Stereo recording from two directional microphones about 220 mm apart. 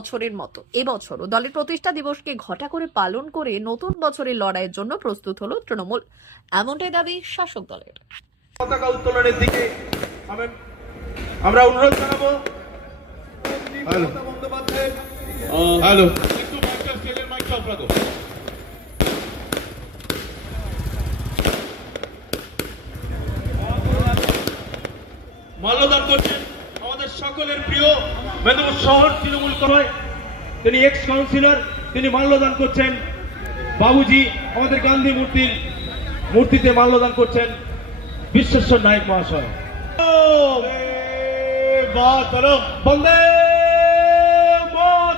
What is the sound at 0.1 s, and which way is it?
A woman's voice, 10° right (ahead or behind).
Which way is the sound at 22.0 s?
60° right (ahead or behind).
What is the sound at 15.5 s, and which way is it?
A man's voice, 45° right (ahead or behind).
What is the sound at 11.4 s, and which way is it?
A woman's voice, 20° right (ahead or behind).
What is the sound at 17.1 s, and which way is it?
Basketball bounce, 45° right (ahead or behind).